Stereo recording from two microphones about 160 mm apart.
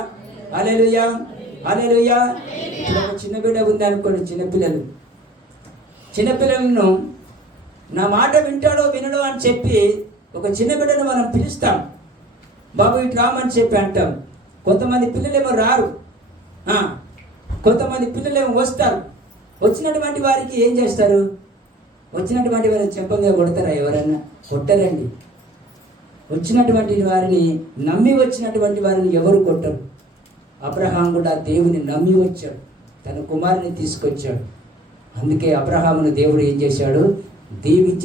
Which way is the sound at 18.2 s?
70° right (ahead or behind).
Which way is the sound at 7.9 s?
70° right (ahead or behind).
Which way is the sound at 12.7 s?
70° right (ahead or behind).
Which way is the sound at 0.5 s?
70° right (ahead or behind).